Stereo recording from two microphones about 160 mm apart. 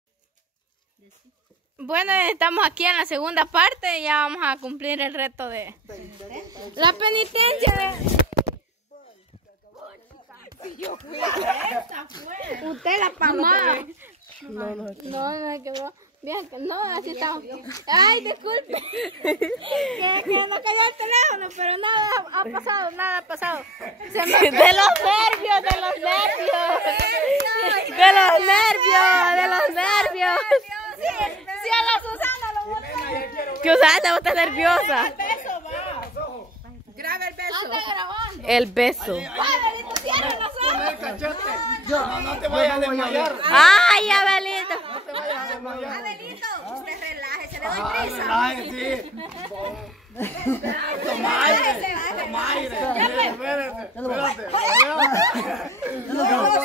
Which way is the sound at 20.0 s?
30° right (ahead or behind).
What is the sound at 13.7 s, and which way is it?
A child's voice, 15° right (ahead or behind).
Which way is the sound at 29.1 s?
Centre (ahead or behind).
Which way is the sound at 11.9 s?
50° right (ahead or behind).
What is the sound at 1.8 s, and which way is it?
A woman's voice, 10° right (ahead or behind).